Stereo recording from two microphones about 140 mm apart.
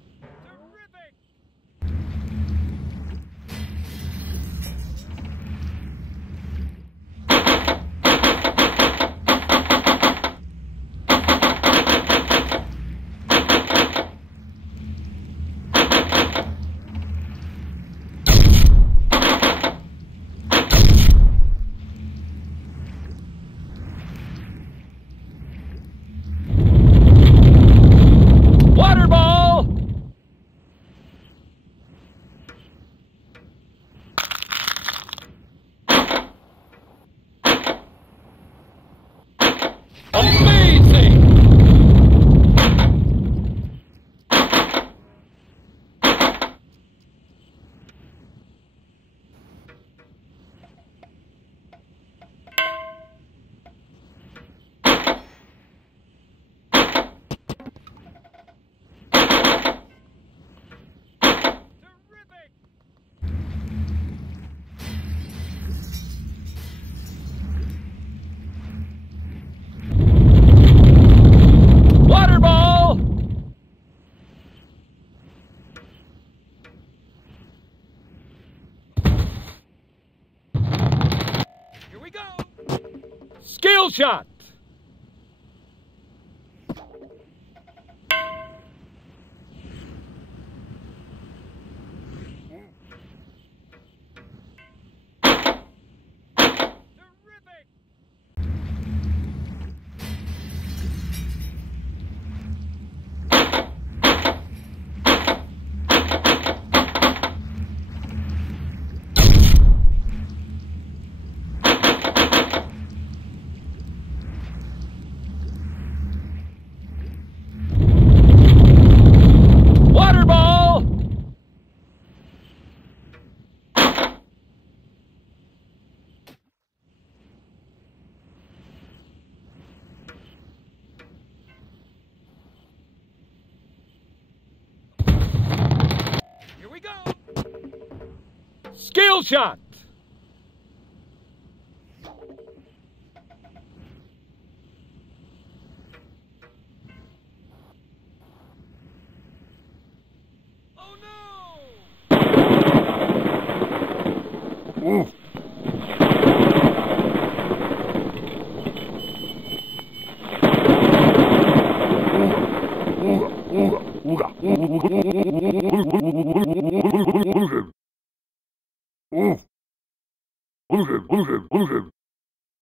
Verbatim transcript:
Skill shot! Skill shot! Oh no! Ooh. Oh.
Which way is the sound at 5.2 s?
15° left (ahead or behind).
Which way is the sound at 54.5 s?
10° right (ahead or behind).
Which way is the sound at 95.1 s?
10° right (ahead or behind).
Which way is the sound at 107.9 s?
20° left (ahead or behind).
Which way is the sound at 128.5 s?
Centre (ahead or behind).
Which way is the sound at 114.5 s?
25° right (ahead or behind).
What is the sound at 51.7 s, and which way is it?
Wind chime, 5° left (ahead or behind).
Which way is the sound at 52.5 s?
10° right (ahead or behind).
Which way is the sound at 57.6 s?
10° right (ahead or behind).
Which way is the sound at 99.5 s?
15° left (ahead or behind).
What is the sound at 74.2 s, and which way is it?
Vehicle, centre (ahead or behind).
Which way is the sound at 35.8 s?
10° right (ahead or behind).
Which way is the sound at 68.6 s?
10° right (ahead or behind).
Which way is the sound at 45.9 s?
10° right (ahead or behind).